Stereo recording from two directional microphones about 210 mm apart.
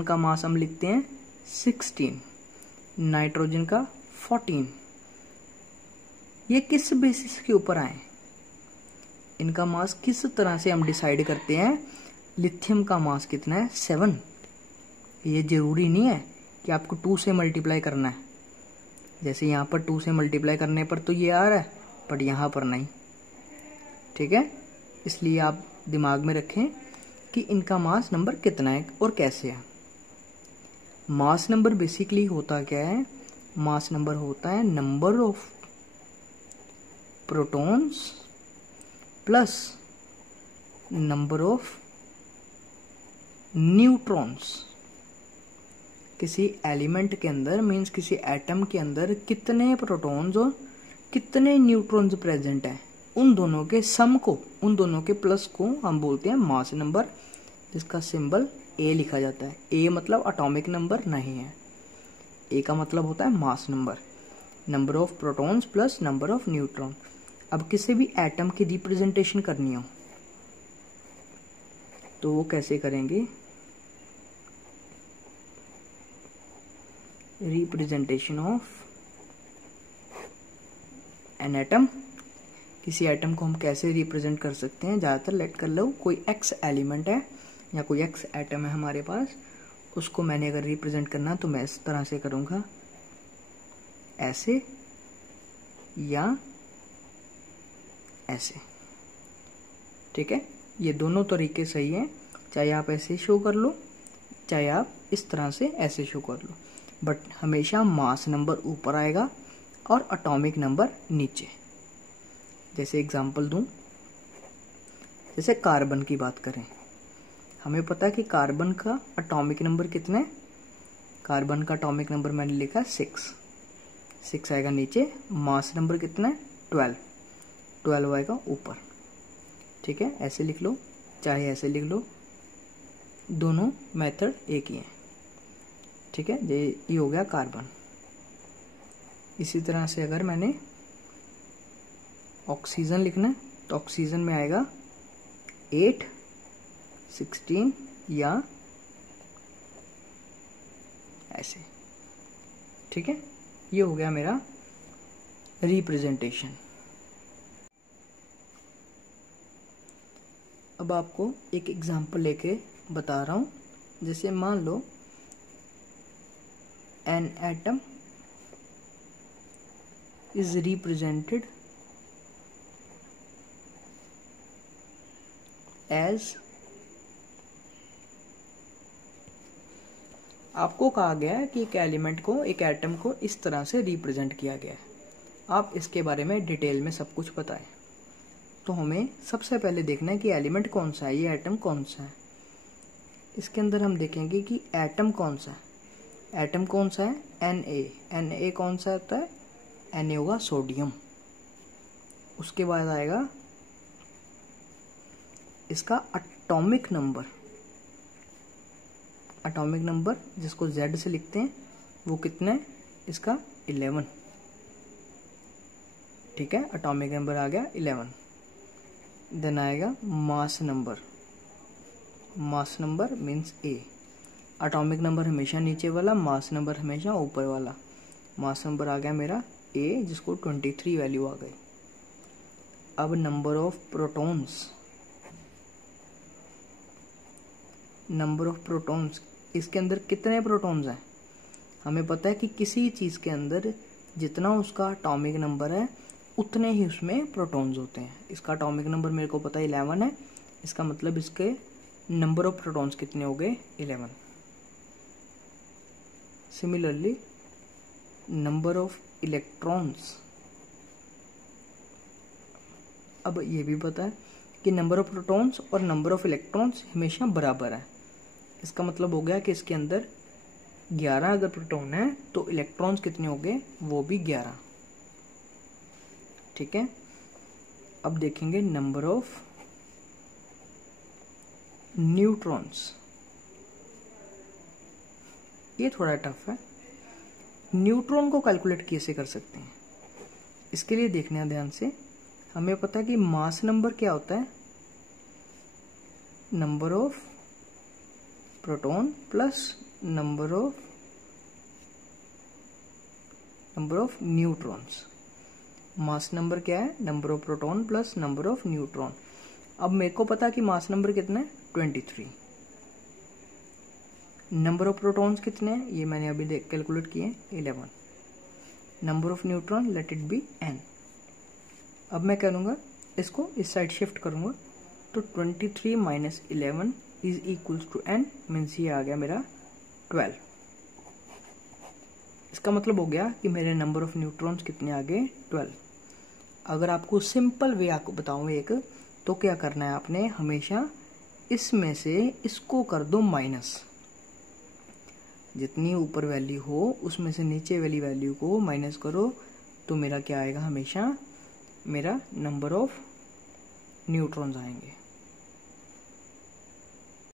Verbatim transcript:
का मास हम लिखते हैं सिक्सटीन, नाइट्रोजन का फोर्टीन। ये किस बेसिस के ऊपर आए, इनका मास किस तरह से हम डिसाइड करते हैं? लिथियम का मास कितना है? सेवन। ये जरूरी नहीं है कि आपको टू से मल्टीप्लाई करना है, जैसे यहाँ पर टू से मल्टीप्लाई करने पर तो ये आ रहा है, बट यहाँ पर नहीं, ठीक है। इसलिए आप दिमाग में रखें कि इनका मास नंबर कितना है और कैसे है। मास नंबर बेसिकली होता क्या है? मास नंबर होता है number of protons plus number of neutrons. किसी एलिमेंट के अंदर मीन्स किसी एटम के अंदर कितने प्रोटॉन्स और कितने न्यूट्रॉन्स प्रेजेंट है, उन दोनों के सम को, उन दोनों के प्लस को हम बोलते हैं मास नंबर, जिसका सिंबल ए लिखा जाता है। ए मतलब एटॉमिक नंबर नहीं है, ए का मतलब होता है mass number, number of protons plus number of neutron. अब किसी भी एटम की रिप्रेजेंटेशन करनी हो तो वो कैसे करेंगे? Representation of an atom. किसी एटम को हम कैसे रिप्रेजेंट कर सकते हैं? ज़्यादातर लेट कर लो कोई एक्स एलिमेंट है या कोई एक्स एटम है हमारे पास, उसको मैंने अगर रिप्रेजेंट करना तो मैं इस तरह से करूँगा, ऐसे या ऐसे, ठीक है। ये दोनों तरीके सही हैं, चाहे आप ऐसे शो कर लो चाहे आप इस तरह से ऐसे शो कर लो, बट हमेशा मास नंबर ऊपर आएगा और एटॉमिक नंबर नीचे। जैसे एग्जांपल दूं, जैसे कार्बन की बात करें, हमें पता है कि कार्बन का एटॉमिक नंबर कितना है? कार्बन का एटॉमिक नंबर मैंने लिखा सिक्स, सिक्स आएगा नीचे। मास नंबर कितना है? ट्वेल्व, ट्वेल्व आएगा ऊपर, ठीक है। ऐसे लिख लो चाहे ऐसे लिख लो, दोनों मेथड एक ही हैं, ठीक है। ये ये हो गया कार्बन। इसी तरह से अगर मैंने ऑक्सीजन लिखना है तो ऑक्सीजन में आएगा एट, सिक्सटीन या ऐसे, ठीक है। ये हो गया मेरा रिप्रेजेंटेशन। अब आपको एक एग्जांपल लेके बता रहा हूँ। जैसे मान लो an atom is represented as, आपको कहा गया है कि एक एलिमेंट को, एक एटम को इस तरह से रिप्रेजेंट किया गया है, आप इसके बारे में डिटेल में सब कुछ बताएं। तो हमें सबसे पहले देखना है कि एलिमेंट कौन सा है, ये एटम कौन सा है। इसके अंदर हम देखेंगे कि एटम कौन सा है। एटम कौन सा है? N A. एन ए कौन सा होता है? एन ए होगा सोडियम। उसके बाद आएगा इसका एटॉमिक नंबर। एटॉमिक नंबर जिसको जेड से लिखते हैं वो कितना है? इसका इलेवन। ठीक है, एटॉमिक नंबर आ गया इलेवन। देन आएगा mass number. Mass number means ए। एटॉमिक नंबर हमेशा नीचे वाला, मास नंबर हमेशा ऊपर वाला। मास नंबर आ गया मेरा ए, जिसको ट्वेंटी थ्री वैल्यू आ गई। अब number of protons. Number of protons, इसके अंदर कितने प्रोटॉन्स हैं? हमें पता है कि किसी चीज़ के अंदर जितना उसका एटॉमिक नंबर है उतने ही उसमें प्रोटॉन्स होते हैं। इसका एटॉमिक नंबर मेरे को पता है इलेवन है, इसका मतलब इसके नंबर ऑफ प्रोटॉन्स कितने हो गए? Eleven. Similarly number of electrons, अब ये भी पता है कि नंबर ऑफ प्रोटॉन्स और नंबर ऑफ इलेक्ट्रॉन्स हमेशा बराबर है। इसका मतलब हो गया कि इसके अंदर ग्यारह अगर प्रोटॉन है तो इलेक्ट्रॉन्स कितने हो गए? वो भी ग्यारह। ठीक है, अब देखेंगे नंबर ऑफ न्यूट्रॉन्स। ये थोड़ा टफ है। न्यूट्रॉन को कैलकुलेट कैसे कर सकते हैं? इसके लिए देखना है ध्यान से। हमें पता है कि मास नंबर क्या होता है? Number of proton plus number of number of neutrons. Mass number क्या है? Number of proton plus number of neutron. अब मेरे को पता है कि मास नंबर कितना है? Twenty three. Number of protons कितने हैं? ये मैंने अभी देख कैलकुलेट किए, eleven. Number of neutron let it be N. अब मैं करूँगा इसको इस साइड शिफ्ट करूँगा तो twenty three minus eleven is equals to N, means ये आ गया मेरा ट्वेल्व। इसका मतलब हो गया कि मेरे नंबर ऑफ न्यूट्रॉन्स कितने आ गए? ट्वेल्व। अगर आपको सिंपल वे आपको बताऊँ एक, तो क्या करना है आपने? हमेशा इसमें से इसको कर दो माइनस। जितनी ऊपर वैल्यू हो उसमें से नीचे वाली वैल्यू को माइनस करो तो मेरा क्या आएगा? हमेशा मेरा नंबर ऑफ न्यूट्रॉन्स आएंगे।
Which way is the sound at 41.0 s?
20° left (ahead or behind).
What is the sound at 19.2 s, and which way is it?
Speech, 15° left (ahead or behind).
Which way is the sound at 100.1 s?
10° left (ahead or behind).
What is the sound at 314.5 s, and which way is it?
Speech, 15° left (ahead or behind).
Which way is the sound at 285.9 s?
15° left (ahead or behind).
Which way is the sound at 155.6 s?
15° left (ahead or behind).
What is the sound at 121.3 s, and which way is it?
Speech, 15° left (ahead or behind).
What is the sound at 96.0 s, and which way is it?
Speech, 15° left (ahead or behind).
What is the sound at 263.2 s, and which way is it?
Speech, 15° left (ahead or behind).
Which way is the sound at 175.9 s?
20° left (ahead or behind).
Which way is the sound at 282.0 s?
15° left (ahead or behind).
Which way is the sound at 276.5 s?
15° left (ahead or behind).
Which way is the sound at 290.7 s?
15° left (ahead or behind).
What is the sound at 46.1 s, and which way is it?
Speech, 15° left (ahead or behind).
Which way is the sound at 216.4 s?
20° left (ahead or behind).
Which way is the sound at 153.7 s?
5° left (ahead or behind).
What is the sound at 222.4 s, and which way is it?
A man's voice, 15° left (ahead or behind).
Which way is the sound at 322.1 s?
15° left (ahead or behind).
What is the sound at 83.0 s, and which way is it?
Speech, 15° left (ahead or behind).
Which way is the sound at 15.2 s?
15° left (ahead or behind).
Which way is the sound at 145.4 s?
15° left (ahead or behind).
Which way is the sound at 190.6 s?
20° left (ahead or behind).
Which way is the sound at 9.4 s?
15° left (ahead or behind).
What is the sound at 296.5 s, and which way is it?
Speech, 15° left (ahead or behind).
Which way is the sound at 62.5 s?
15° left (ahead or behind).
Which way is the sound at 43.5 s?
20° left (ahead or behind).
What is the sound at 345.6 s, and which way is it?
A man's voice, 15° left (ahead or behind).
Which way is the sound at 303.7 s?
15° left (ahead or behind).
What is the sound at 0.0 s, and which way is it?
Speech, 15° left (ahead or behind).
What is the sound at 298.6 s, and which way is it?
Speech, 15° left (ahead or behind).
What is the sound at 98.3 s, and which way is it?
Speech, 15° left (ahead or behind).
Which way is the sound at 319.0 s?
15° left (ahead or behind).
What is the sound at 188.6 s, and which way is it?
Speech, 15° left (ahead or behind).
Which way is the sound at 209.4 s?
15° left (ahead or behind).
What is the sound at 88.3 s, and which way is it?
Speech, centre (ahead or behind).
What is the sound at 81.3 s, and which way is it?
Speech, 15° left (ahead or behind).